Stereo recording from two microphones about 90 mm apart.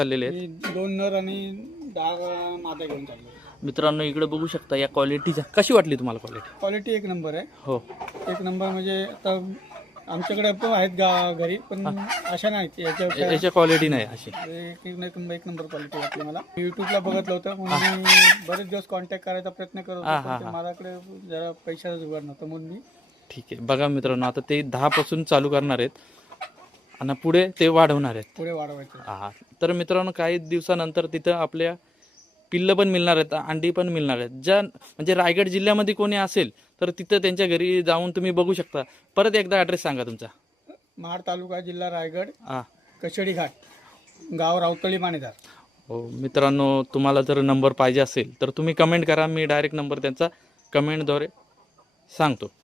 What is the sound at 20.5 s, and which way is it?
Speech, 40° right (ahead or behind).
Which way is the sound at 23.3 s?
5° right (ahead or behind).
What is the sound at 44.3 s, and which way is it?
Speech, 50° right (ahead or behind).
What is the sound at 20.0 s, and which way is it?
A man's voice, 10° right (ahead or behind).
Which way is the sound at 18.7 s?
40° right (ahead or behind).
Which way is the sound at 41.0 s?
45° right (ahead or behind).